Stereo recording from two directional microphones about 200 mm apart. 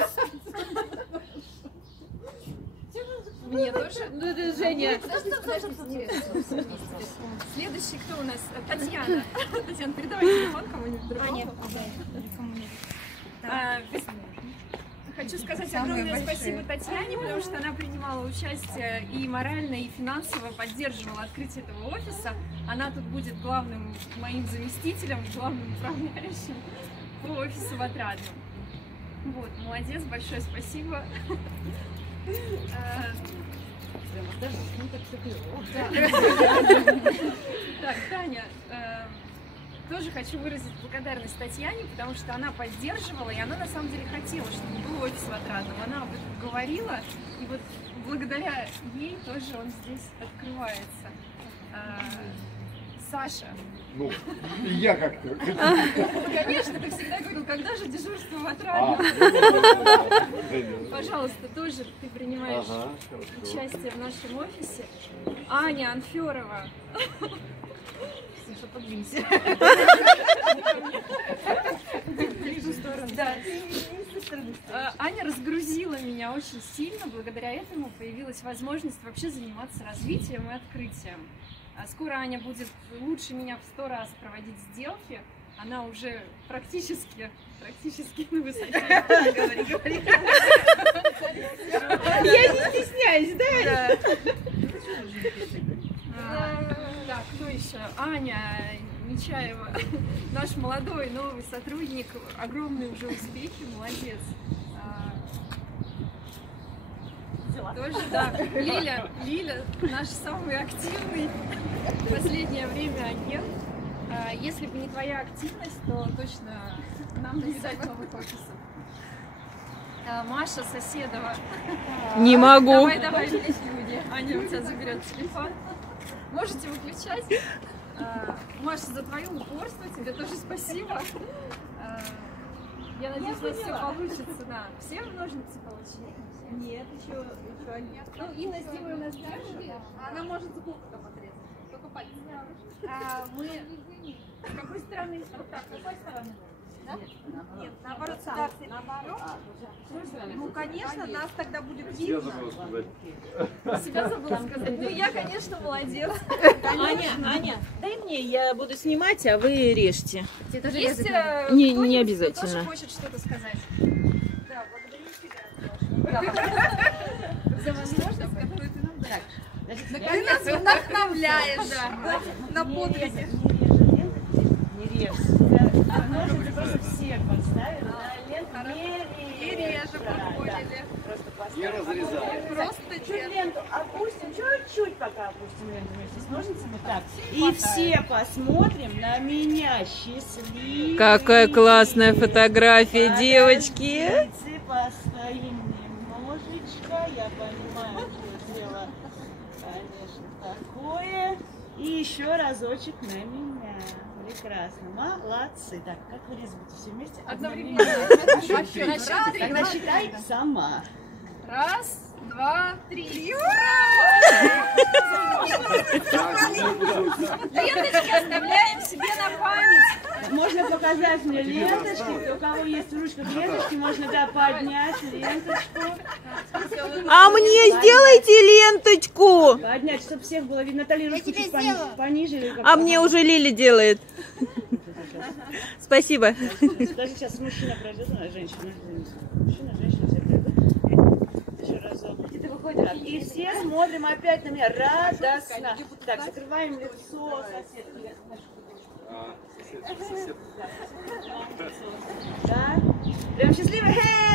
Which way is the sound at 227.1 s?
5° left (ahead or behind).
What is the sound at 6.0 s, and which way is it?
Speech, 50° left (ahead or behind).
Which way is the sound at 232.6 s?
5° left (ahead or behind).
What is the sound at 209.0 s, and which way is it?
A woman's voice, 15° left (ahead or behind).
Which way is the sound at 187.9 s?
50° right (ahead or behind).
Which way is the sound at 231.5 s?
45° right (ahead or behind).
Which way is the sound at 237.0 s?
50° right (ahead or behind).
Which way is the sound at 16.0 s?
30° left (ahead or behind).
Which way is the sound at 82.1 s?
Centre (ahead or behind).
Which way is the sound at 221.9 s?
5° right (ahead or behind).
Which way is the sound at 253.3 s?
50° right (ahead or behind).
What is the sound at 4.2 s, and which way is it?
A woman's voice, 50° right (ahead or behind).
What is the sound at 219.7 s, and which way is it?
Speech, 10° right (ahead or behind).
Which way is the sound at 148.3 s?
10° left (ahead or behind).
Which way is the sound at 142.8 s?
5° right (ahead or behind).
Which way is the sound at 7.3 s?
10° left (ahead or behind).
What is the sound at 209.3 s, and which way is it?
A woman's voice, 50° right (ahead or behind).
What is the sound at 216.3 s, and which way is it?
Speech, 10° right (ahead or behind).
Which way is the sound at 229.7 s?
50° right (ahead or behind).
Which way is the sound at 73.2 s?
Centre (ahead or behind).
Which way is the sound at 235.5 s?
5° left (ahead or behind).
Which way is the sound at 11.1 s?
35° left (ahead or behind).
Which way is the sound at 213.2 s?
10° right (ahead or behind).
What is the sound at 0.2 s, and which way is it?
Chuckle, 55° left (ahead or behind).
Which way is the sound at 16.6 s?
Centre (ahead or behind).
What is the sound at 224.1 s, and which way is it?
A woman's voice, 45° right (ahead or behind).